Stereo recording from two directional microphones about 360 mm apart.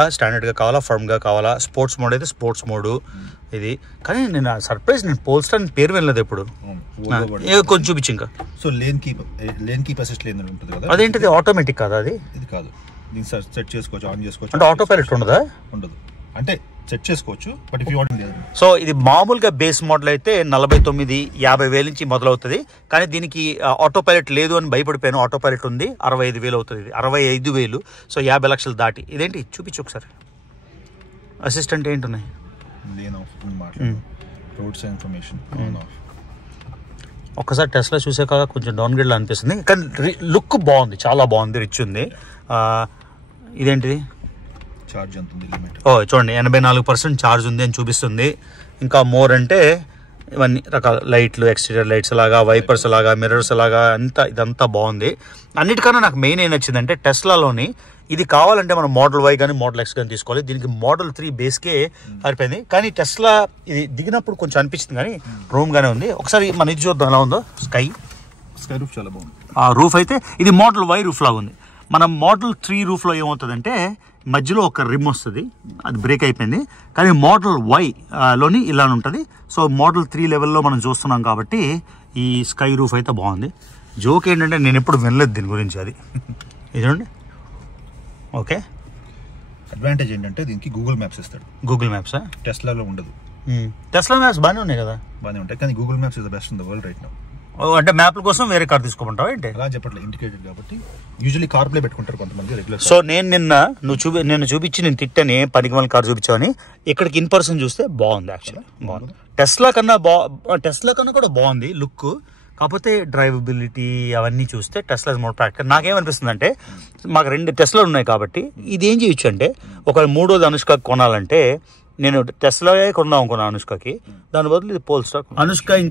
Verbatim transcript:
స్టాండర్డ్గా కావాలా, ఫర్మ్గా కావాలా, స్పోర్ట్స్ మోడ్ అయితే స్పోర్ట్స్ మోడు ఇది. కానీ నేను సర్ప్రైజ్, నేను పోల్స్టార్ పేరు వెళ్ళలేదు ఎప్పుడు. కొంచెం చూపించు ఇంకా. So lane keep lane keep assist lane ఉంటుంది కదా, అదేంటిది ఆటోమేటిక్ కాదా? అది ఇది కాదు, దీన్ని సెట్ చేసుకోవచ్చు, ఆన్ చేసుకోవచ్చు. అంటే ఆటో పైలట్ ఉండదా? ఉండదు, అంటే సెట్ చేసుకోవచ్చు. But if you want. So ఇది మామూలుగా బేస్ మోడల్ అయితే నలభై తొమ్మిది యాభై వేల నుంచి మొదలవుతుంది. కానీ దీనికి ఆటో పైలట్ లేదు అని భయపడిపోయాను. ఆటో పైలట్ ఉంది, అరవై ఐదు వేలు అవుతుంది. ఇది అరవై ఐదు వేలు సో యాభై లక్షలు దాటి. ఇదేంటి చూపించు ఒకసారి. Assistant ఏంటున్నాయి? Roads information on off. ఒక్కసారి టెస్లా చూసాక కొంచెం డౌన్ గ్రేడ్లా అనిపిస్తుంది, కానీ లుక్ బాగుంది, చాలా బాగుంది, రిచ్ ఉంది. ఇదేంటిది? చార్జ్ ఎంత ఉంది? లిమిట్. ఓ చూడండి, ఎనభై నాలుగు పర్సెంట్ ఛార్జ్ ఉంది అని చూపిస్తుంది. ఇంకా మోర్ అంటే ఇవన్నీ రకాల లైట్లు, ఎక్స్టీరియర్ లైట్స్ లాగా, వైపర్స్ లాగా, మిర్రర్స్ లాగా అంతా ఇదంతా బాగుంది. అన్నిటికన్నా నాకు మెయిన్ ఏం నచ్చిందంటే టెస్లాలోని ఇది కావాలంటే మనం మోడల్ వై కానీ మోడల్ ఎక్స్ కానీ తీసుకోవాలి. దీనికి మోడల్ త్రీ బేస్కే సరిపోయింది. కానీ టెస్లా ఇది దిగినప్పుడు కొంచెం అనిపించింది, కానీ రూమ్గానే ఉంది. ఒకసారి మన ఇది చూద్దాం ఎలా ఉందో. స్కై స్కై రూఫ్ చాలా బాగుంది. ఆ రూఫ్ అయితే ఇది మోడల్ వై రూఫ్ లాగా ఉంది. మనం మోడల్ త్రీ రూఫ్లో ఏమవుతుందంటే మధ్యలో ఒక రిమ్ వస్తుంది, అది బ్రేక్ అయిపోయింది. కానీ మోడల్ వై లోని ఇలా ఉంటుంది. సో మోడల్ త్రీ లెవెల్లో మనం చూస్తున్నాం కాబట్టి ఈ స్కై రూఫ్ అయితే బాగుంది. జోక్ ఏంటంటే నేను ఎప్పుడు వినలేదు దీని గురించి, అది ఇదండి. ఓకే, అడ్వాంటేజ్ ఏంటంటే దీనికి గూగుల్ మ్యాప్స్ ఇస్తాడు. గూగుల్ మ్యాప్స్ టెస్లాలో ఉండదు. టెస్లా మ్యాప్స్ బాగానే ఉన్నాయి కదా? బాగానే ఉంటాయి, కానీ Google maps is the best in the world right now. అంటే మ్యాప్ల కోసం వేరే కార్ తీసుకోమంటావా ఏంటి? అలా చెప్పట్లేదు, ఇండికేటెడ్ కాబట్టి. యూజువల్లీ కార్ ప్లే పెట్టుకుంటారు కొంతమంది రెగ్యులర్. సో నేను నిన్న నువ్వు చూపి నేను చూపించి నేను తిట్టాను, ఏ పనికి మళ్ళీ కార్ చూపించావని. ఇక్కడికి ఇన్ పర్సన్ చూస్తే బాగుంది, యాక్చువల్లీ బాగుంది. టెస్లా కన్నా బా టెస్లా కన్నా కూడా బాగుంది లుక్. కాకపోతే డ్రైవబిలిటీ అవన్నీ చూస్తే టెస్లా మోర్ ప్రాక్టికల్. నాకేమనిపిస్తుంది అంటే మాకు రెండు టెస్లాలు ఉన్నాయి కాబట్టి ఇది ఏం చేయొచ్చు అంటే, ఒక మూడోది అనుష్కకి కొనాలంటే నేను టెస్లా కొందాం అనుకున్నాను అనుష్కకి, దాని బదులు ఇది పోల్స్టార్. అనుష్క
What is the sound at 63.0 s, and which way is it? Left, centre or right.
Speech, centre.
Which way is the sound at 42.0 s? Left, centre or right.
Centre.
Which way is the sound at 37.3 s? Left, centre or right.
Centre.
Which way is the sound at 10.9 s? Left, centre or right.
Centre.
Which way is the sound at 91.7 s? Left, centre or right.
Centre.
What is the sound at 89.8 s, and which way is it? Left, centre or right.
Speech, left.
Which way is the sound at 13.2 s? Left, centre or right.
Left.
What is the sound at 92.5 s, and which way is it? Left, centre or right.
Speech, left.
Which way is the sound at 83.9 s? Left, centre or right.
Centre.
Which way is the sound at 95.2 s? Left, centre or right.
Left.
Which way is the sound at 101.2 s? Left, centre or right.
Left.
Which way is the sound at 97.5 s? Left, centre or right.
Centre.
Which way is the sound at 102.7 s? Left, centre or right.
Centre.